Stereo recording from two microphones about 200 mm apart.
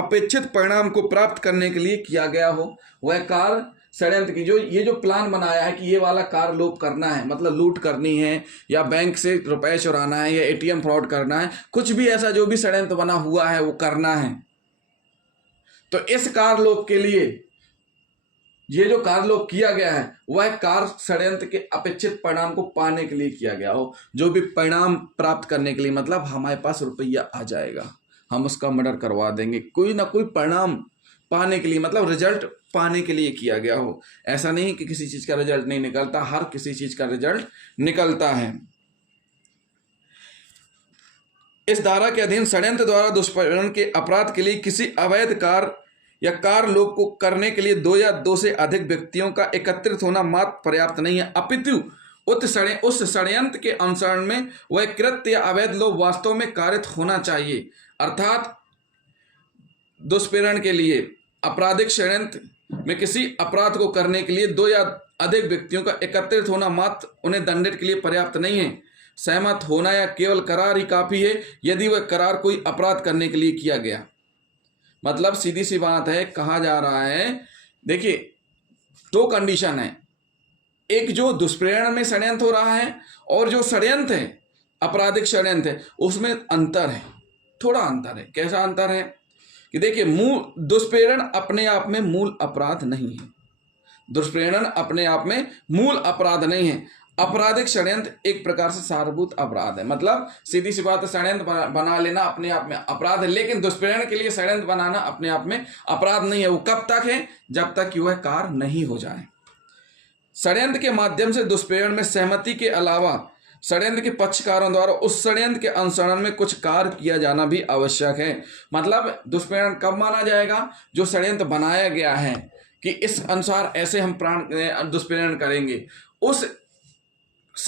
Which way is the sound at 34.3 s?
45° right (ahead or behind).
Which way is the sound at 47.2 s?
50° right (ahead or behind).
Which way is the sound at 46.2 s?
40° right (ahead or behind).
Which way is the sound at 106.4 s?
40° right (ahead or behind).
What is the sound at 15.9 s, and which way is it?
Speech, 55° right (ahead or behind).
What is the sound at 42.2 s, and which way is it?
A man's voice, 65° right (ahead or behind).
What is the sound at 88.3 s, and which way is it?
Speech, 35° right (ahead or behind).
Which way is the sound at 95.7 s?
45° right (ahead or behind).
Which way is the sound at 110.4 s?
35° right (ahead or behind).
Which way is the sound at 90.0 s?
35° right (ahead or behind).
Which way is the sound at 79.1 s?
30° right (ahead or behind).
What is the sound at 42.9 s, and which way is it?
Speech, 60° right (ahead or behind).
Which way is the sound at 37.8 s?
65° right (ahead or behind).